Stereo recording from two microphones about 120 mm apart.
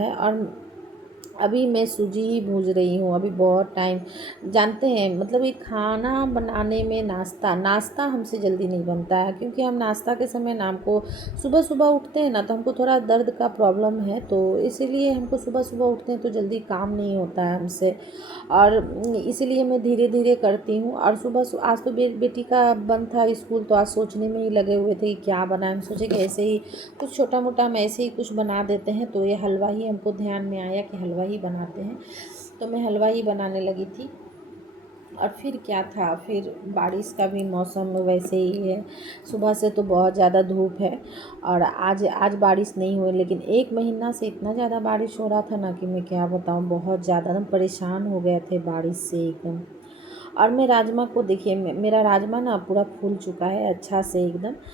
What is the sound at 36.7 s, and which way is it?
A woman's voice, 90° right.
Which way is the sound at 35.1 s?
90° right.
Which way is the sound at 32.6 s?
80° right.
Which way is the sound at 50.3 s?
50° right (ahead or behind).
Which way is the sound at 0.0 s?
55° right (ahead or behind).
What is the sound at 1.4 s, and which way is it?
A woman's voice, 50° right (ahead or behind).